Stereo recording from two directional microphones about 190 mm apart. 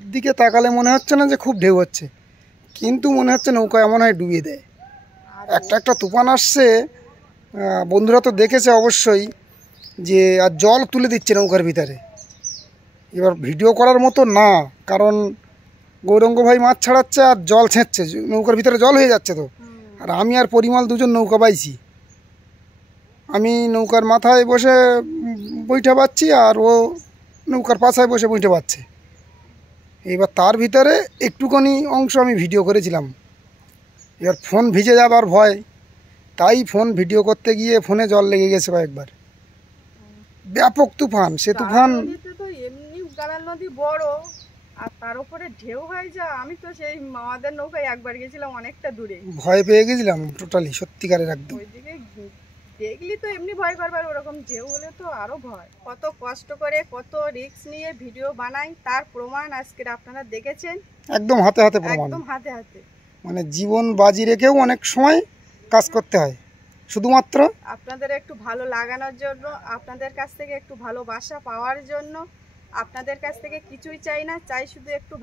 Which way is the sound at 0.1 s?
5° left (ahead or behind).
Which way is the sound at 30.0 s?
5° left (ahead or behind).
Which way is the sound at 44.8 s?
10° left (ahead or behind).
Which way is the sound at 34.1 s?
5° left (ahead or behind).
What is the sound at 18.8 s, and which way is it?
Speech, 5° left (ahead or behind).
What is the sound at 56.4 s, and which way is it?
Speech, centre (ahead or behind).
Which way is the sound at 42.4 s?
20° left (ahead or behind).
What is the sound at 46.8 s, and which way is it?
Speech, 5° left (ahead or behind).